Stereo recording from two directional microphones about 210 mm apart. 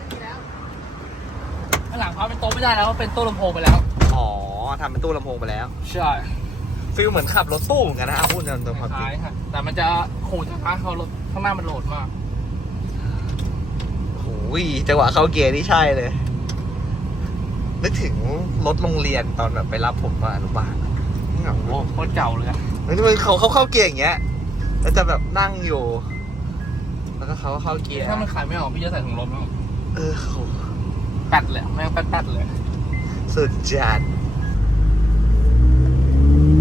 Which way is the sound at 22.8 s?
15° right (ahead or behind).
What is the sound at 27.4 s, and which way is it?
Speech, 20° right (ahead or behind).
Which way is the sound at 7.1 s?
15° left (ahead or behind).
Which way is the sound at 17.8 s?
Centre (ahead or behind).